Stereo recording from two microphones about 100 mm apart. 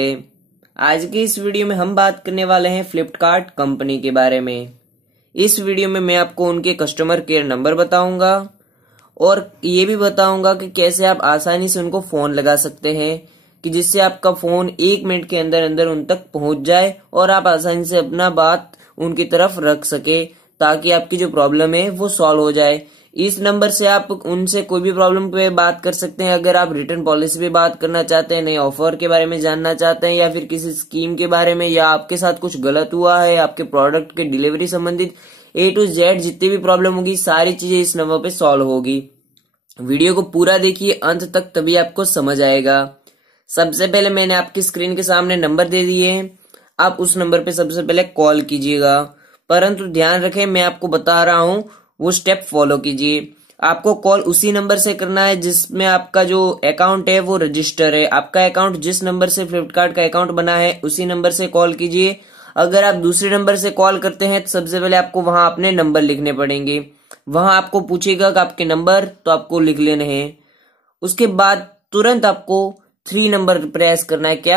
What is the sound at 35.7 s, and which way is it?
Speech, 50° right (ahead or behind).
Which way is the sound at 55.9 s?
50° right (ahead or behind).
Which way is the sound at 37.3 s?
45° right (ahead or behind).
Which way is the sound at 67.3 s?
60° right (ahead or behind).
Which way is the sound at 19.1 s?
40° right (ahead or behind).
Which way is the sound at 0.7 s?
60° right (ahead or behind).